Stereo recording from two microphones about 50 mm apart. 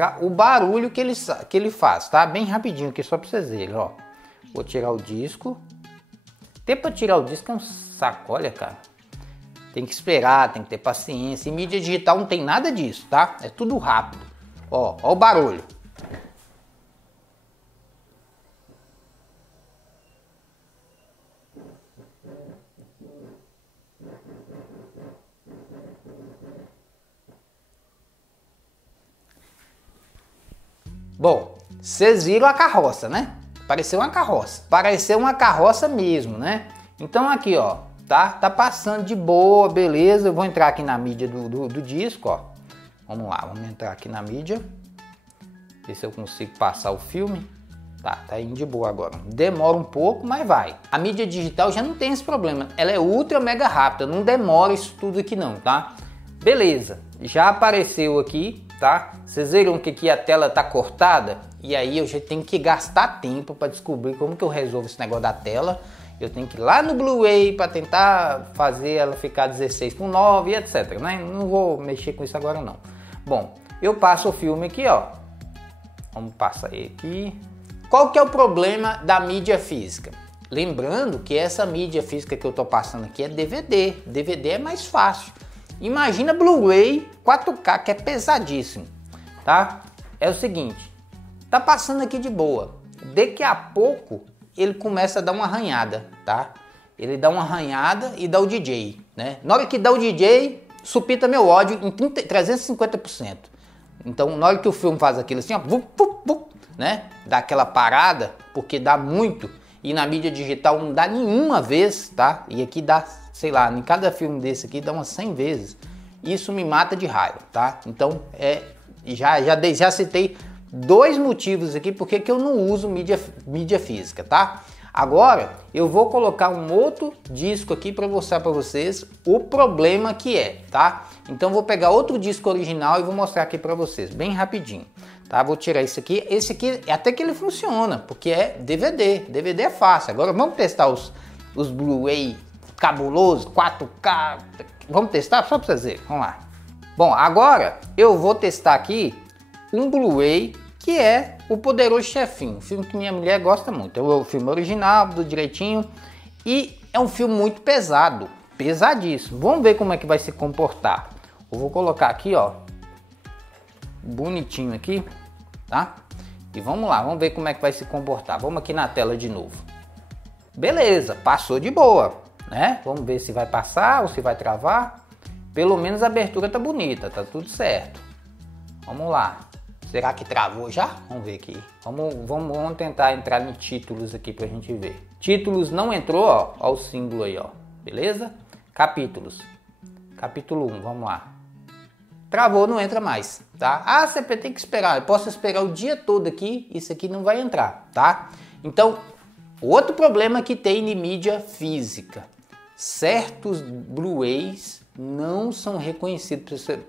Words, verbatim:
Tá? O barulho que ele, que ele faz, tá? Bem rapidinho aqui, só pra vocês verem, ó. Vou tirar o disco. Até pra tirar o disco é um saco, olha, cara. Tem que esperar, tem que ter paciência. Em mídia digital não tem nada disso, tá? É tudo rápido. Ó, ó o barulho. Bom, vocês viram a carroça, né? Pareceu uma carroça. Pareceu uma carroça mesmo, né? Então aqui, ó, tá? Tá passando de boa, beleza. Eu vou entrar aqui na mídia do, do, do disco, ó. Vamos lá, vamos entrar aqui na mídia. Ver se eu consigo passar o filme. Tá, tá indo de boa agora. Demora um pouco, mas vai. A mídia digital já não tem esse problema. Ela é ultra mega rápida, não demora isso tudo aqui não, tá? Beleza, já apareceu aqui, tá? Vocês viram que aqui a tela tá cortada? E aí eu já tenho que gastar tempo para descobrir como que eu resolvo esse negócio da tela. Eu tenho que ir lá no Blu-ray para tentar fazer ela ficar dezesseis por nove, etcétera, né? Não vou mexer com isso agora não. Bom, eu passo o filme aqui, ó. Vamos passar ele aqui. Qual que é o problema da mídia física? Lembrando que essa mídia física que eu tô passando aqui é D V D. D V D é mais fácil. Imagina Blu-ray quatro K, que é pesadíssimo, tá? É o seguinte, tá passando aqui de boa. Daqui a pouco ele começa a dar uma arranhada, tá? Ele dá uma arranhada e dá o D J, né? Na hora que dá o D J, supita meu ódio em trezentos e cinquenta por cento. Então, na hora que o filme faz aquilo assim, ó, vup, vup, vup, né? Dá aquela parada, porque dá muito. E na mídia digital não dá nenhuma vez, tá? E aqui dá, sei lá, em cada filme desse aqui dá umas cem vezes. Isso me mata de raiva, tá? Então, é, já, já, já citei dois motivos aqui porque que eu não uso mídia, mídia física, tá? Agora, eu vou colocar um outro disco aqui para mostrar para vocês o problema que é, tá? Então, vou pegar outro disco original e vou mostrar aqui para vocês, bem rapidinho. Tá, vou tirar esse aqui. Esse aqui até que ele funciona, porque é D V D. D V D é fácil. Agora vamos testar os, os Blu-ray cabulosos, quatro K. Vamos testar só para vocês verem. Vamos lá. Bom, agora eu vou testar aqui um Blu-ray que é O Poderoso Chefinho. Um filme que minha mulher gosta muito. É o filme original, do direitinho. E é um filme muito pesado. Pesadíssimo. Vamos ver como é que vai se comportar. Eu vou colocar aqui, ó. Bonitinho aqui. Tá? E vamos lá, vamos ver como é que vai se comportar. Vamos aqui na tela de novo. Beleza, passou de boa, né? Vamos ver se vai passar ou se vai travar. Pelo menos a abertura tá bonita, tá tudo certo. Vamos lá. Será que travou já? Vamos ver aqui. Vamos, vamos, vamos tentar entrar em títulos aqui pra gente ver. Títulos não entrou, ó. Ó o símbolo aí, ó. Beleza? Capítulos. Capítulo um, vamos lá. Travou, não entra mais, tá? Ah, você tem que esperar. Eu posso esperar o dia todo aqui, isso aqui não vai entrar, tá? Então, outro problema que tem em mídia física. Certos Blu-rays não são reconhecidos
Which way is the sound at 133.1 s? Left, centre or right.
Right.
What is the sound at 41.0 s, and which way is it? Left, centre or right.
Speech, right.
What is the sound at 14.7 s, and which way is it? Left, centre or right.
Speech, left.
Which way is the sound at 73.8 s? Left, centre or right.
Right.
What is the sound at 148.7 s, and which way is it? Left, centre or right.
Speech, right.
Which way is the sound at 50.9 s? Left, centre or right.
Centre.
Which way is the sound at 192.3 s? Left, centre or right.
Right.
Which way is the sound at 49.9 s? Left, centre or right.
Right.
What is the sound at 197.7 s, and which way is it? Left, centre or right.
Speech, centre.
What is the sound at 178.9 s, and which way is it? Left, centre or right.
Speech, right.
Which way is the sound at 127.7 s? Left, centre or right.
Centre.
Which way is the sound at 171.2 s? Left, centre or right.
Centre.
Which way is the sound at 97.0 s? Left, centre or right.
Right.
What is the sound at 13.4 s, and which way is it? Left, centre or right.
Speech, centre.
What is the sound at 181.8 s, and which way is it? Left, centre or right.
Speech, right.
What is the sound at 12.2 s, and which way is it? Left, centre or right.
Speech, centre.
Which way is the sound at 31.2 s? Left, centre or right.
Centre.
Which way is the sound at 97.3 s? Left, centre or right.
Centre.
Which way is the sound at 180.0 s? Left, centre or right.
Centre.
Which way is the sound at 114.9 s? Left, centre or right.
Centre.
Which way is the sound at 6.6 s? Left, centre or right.
Right.